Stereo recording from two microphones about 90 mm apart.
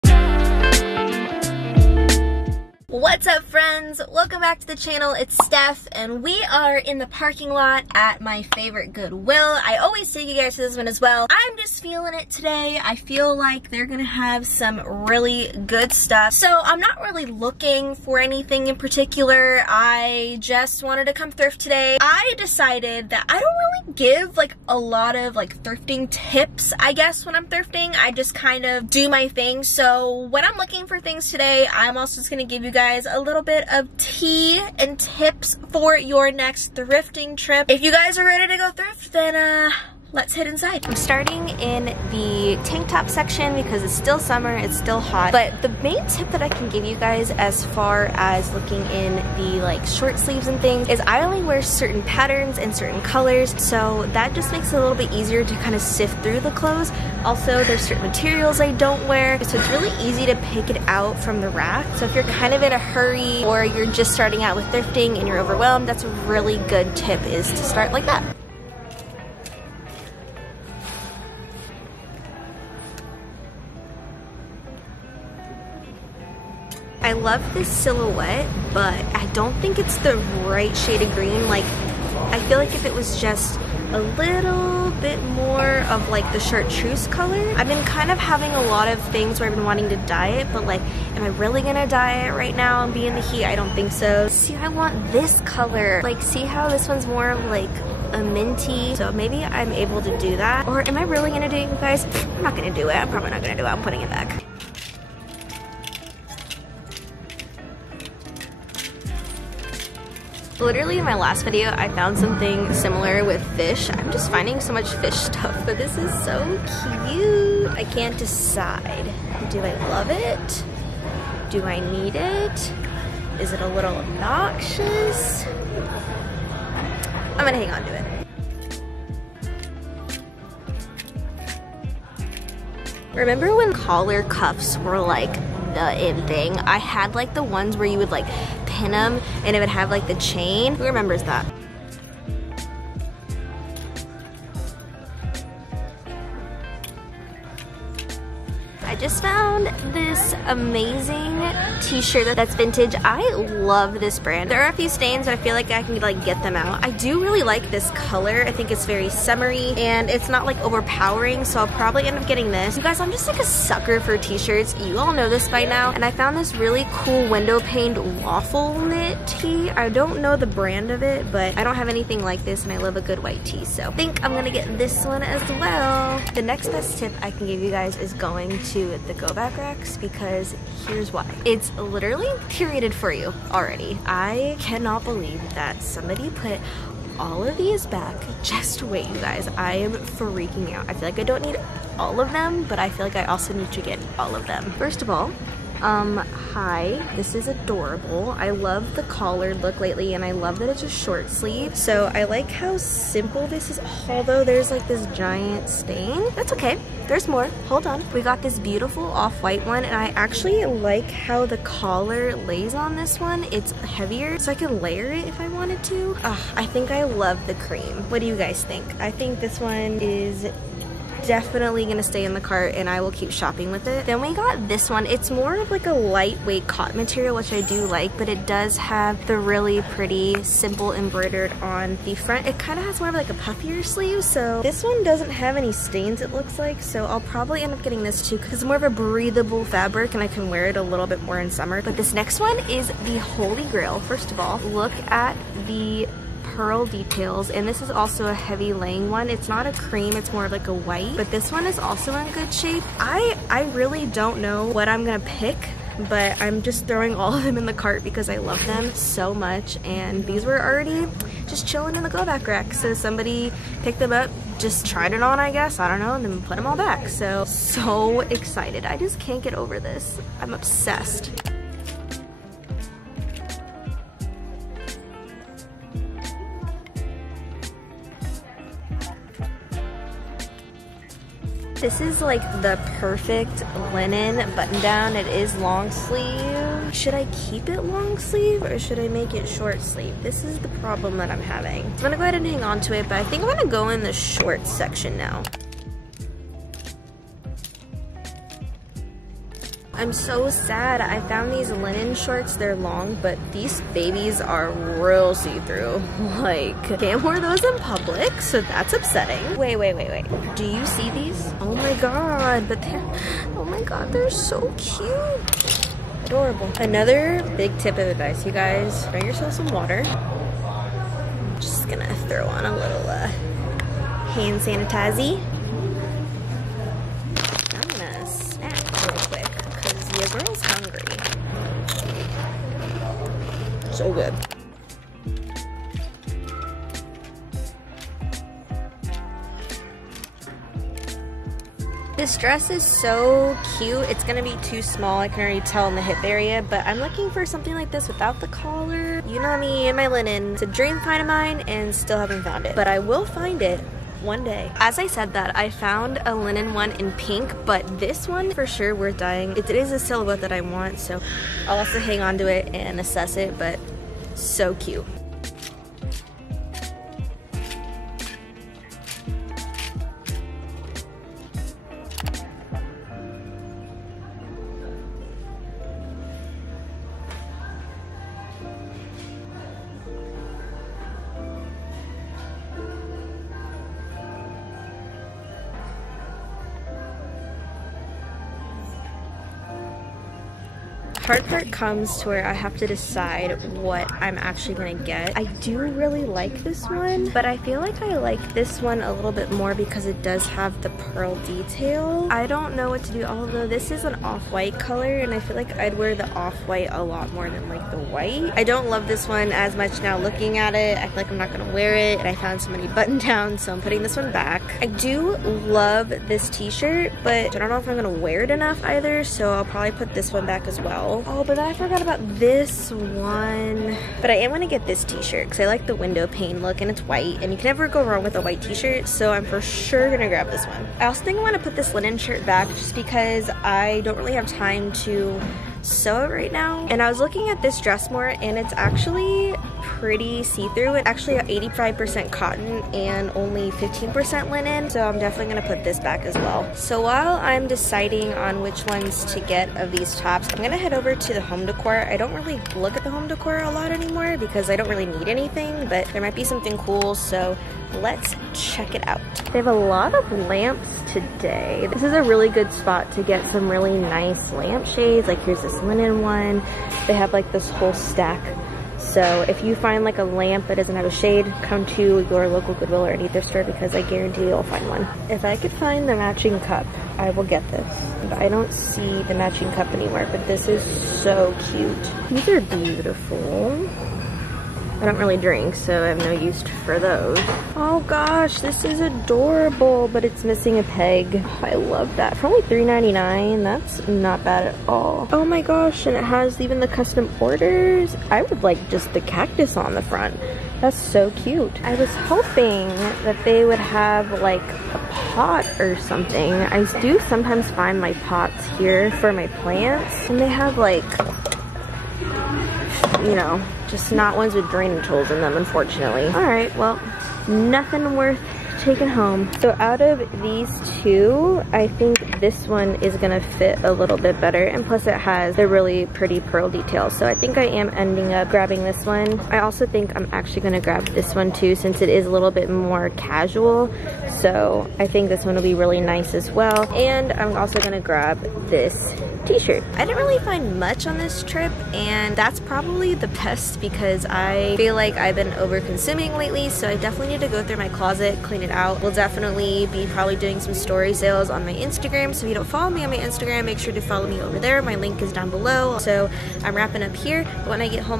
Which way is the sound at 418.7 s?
20° left (ahead or behind).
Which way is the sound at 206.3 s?
5° right (ahead or behind).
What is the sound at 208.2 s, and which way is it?
Speech, 15° right (ahead or behind).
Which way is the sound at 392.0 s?
5° right (ahead or behind).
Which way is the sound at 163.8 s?
15° right (ahead or behind).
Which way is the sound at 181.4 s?
5° right (ahead or behind).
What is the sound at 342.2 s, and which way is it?
Music, 15° right (ahead or behind).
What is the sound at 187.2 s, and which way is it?
Speech, 10° left (ahead or behind).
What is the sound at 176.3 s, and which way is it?
A woman's voice, 5° left (ahead or behind).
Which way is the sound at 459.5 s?
15° right (ahead or behind).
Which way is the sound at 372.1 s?
Centre (ahead or behind).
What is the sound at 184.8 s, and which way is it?
A woman's voice, 15° left (ahead or behind).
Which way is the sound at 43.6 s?
20° left (ahead or behind).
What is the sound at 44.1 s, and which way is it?
A woman's voice, centre (ahead or behind).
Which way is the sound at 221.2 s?
10° right (ahead or behind).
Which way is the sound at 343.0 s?
15° right (ahead or behind).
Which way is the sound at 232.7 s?
5° right (ahead or behind).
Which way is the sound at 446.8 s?
10° right (ahead or behind).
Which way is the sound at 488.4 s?
20° right (ahead or behind).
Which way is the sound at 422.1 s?
5° left (ahead or behind).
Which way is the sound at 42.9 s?
5° right (ahead or behind).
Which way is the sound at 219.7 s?
15° right (ahead or behind).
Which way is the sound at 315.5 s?
15° left (ahead or behind).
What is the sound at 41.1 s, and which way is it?
Speech, 15° right (ahead or behind).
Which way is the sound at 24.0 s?
20° left (ahead or behind).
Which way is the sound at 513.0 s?
15° right (ahead or behind).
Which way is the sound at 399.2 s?
15° right (ahead or behind).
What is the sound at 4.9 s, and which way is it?
A woman's voice, 20° left (ahead or behind).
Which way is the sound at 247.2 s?
5° right (ahead or behind).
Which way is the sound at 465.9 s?
20° right (ahead or behind).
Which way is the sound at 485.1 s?
20° right (ahead or behind).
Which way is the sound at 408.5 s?
5° left (ahead or behind).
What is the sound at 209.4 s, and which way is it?
Speech, 15° right (ahead or behind).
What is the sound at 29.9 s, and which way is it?
Speech, 20° left (ahead or behind).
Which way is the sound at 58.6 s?
5° right (ahead or behind).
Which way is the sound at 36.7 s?
20° left (ahead or behind).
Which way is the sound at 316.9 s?
10° right (ahead or behind).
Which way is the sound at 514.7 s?
15° right (ahead or behind).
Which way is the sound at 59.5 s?
20° left (ahead or behind).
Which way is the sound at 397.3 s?
Centre (ahead or behind).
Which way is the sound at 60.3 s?
5° right (ahead or behind).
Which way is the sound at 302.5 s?
15° right (ahead or behind).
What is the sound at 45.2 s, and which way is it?
Speech, 10° right (ahead or behind).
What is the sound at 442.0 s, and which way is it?
Speech, 5° left (ahead or behind).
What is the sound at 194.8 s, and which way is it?
Speech, 10° right (ahead or behind).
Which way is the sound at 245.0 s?
10° right (ahead or behind).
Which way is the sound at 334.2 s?
Centre (ahead or behind).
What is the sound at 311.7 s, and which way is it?
Speech, 20° right (ahead or behind).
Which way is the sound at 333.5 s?
5° right (ahead or behind).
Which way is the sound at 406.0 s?
20° left (ahead or behind).